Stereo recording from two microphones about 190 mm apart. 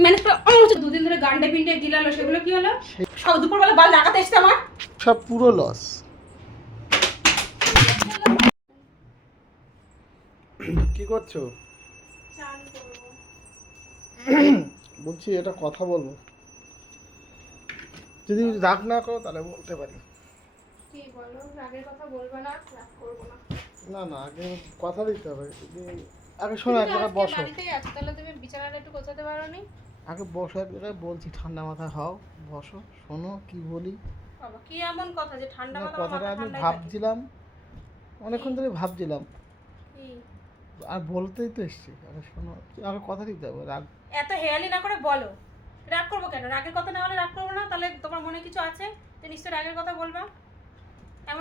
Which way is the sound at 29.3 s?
5° left (ahead or behind).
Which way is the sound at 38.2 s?
10° left (ahead or behind).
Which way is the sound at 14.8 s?
30° left (ahead or behind).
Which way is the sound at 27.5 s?
25° left (ahead or behind).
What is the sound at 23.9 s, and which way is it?
Speech, centre (ahead or behind).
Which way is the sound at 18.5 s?
Centre (ahead or behind).